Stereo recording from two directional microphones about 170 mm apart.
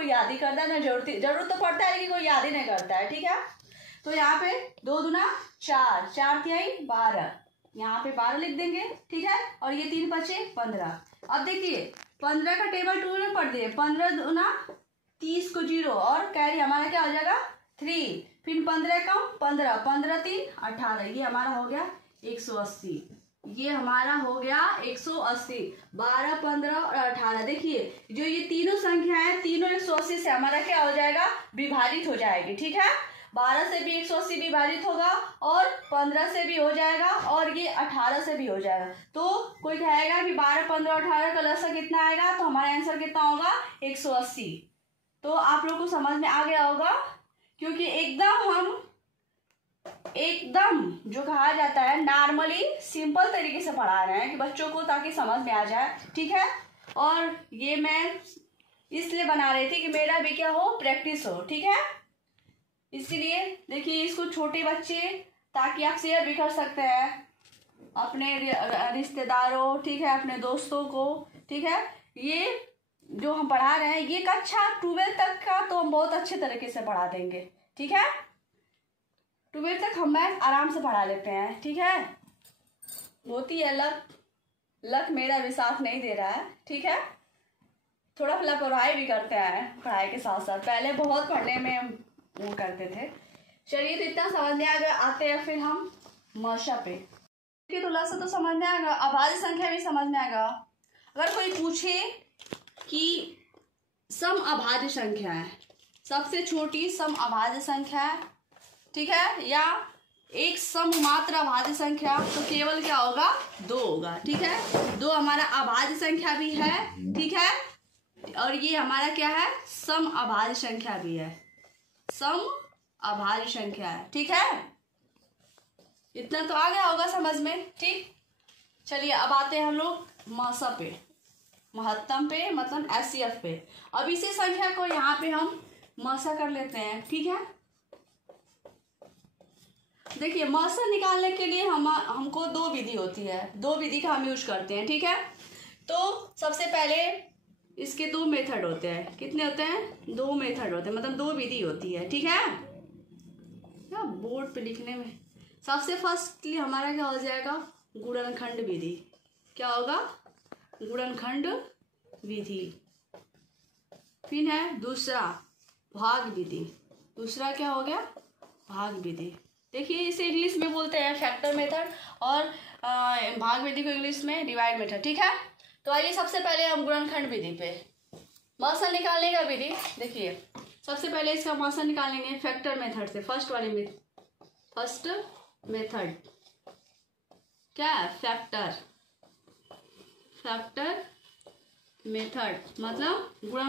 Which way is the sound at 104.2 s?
10° left (ahead or behind).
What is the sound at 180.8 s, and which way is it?
A woman's voice, 10° left (ahead or behind).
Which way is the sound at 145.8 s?
30° left (ahead or behind).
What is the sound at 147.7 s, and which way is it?
A woman's voice, 10° left (ahead or behind).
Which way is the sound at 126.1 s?
10° left (ahead or behind).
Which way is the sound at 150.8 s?
15° left (ahead or behind).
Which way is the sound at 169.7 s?
5° left (ahead or behind).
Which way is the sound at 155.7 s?
15° left (ahead or behind).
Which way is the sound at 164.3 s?
10° left (ahead or behind).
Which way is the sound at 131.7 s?
15° left (ahead or behind).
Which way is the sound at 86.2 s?
20° left (ahead or behind).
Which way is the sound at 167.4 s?
15° left (ahead or behind).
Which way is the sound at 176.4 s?
20° left (ahead or behind).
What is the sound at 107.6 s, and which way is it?
A woman's voice, 15° left (ahead or behind).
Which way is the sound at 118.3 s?
10° left (ahead or behind).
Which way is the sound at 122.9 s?
10° left (ahead or behind).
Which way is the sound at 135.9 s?
10° left (ahead or behind).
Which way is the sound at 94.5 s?
40° left (ahead or behind).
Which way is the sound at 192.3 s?
15° left (ahead or behind).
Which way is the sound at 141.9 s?
30° left (ahead or behind).